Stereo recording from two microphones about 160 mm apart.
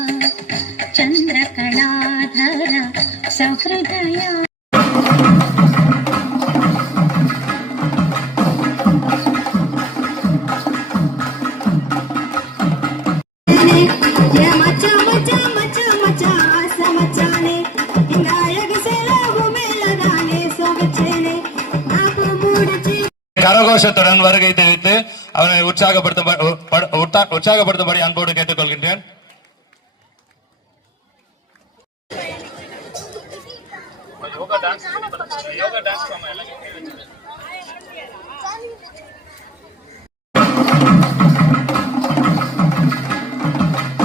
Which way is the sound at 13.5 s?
55° left (ahead or behind).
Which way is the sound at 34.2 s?
25° right (ahead or behind).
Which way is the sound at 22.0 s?
55° left (ahead or behind).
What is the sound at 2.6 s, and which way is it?
Music, 90° left.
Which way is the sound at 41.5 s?
20° left (ahead or behind).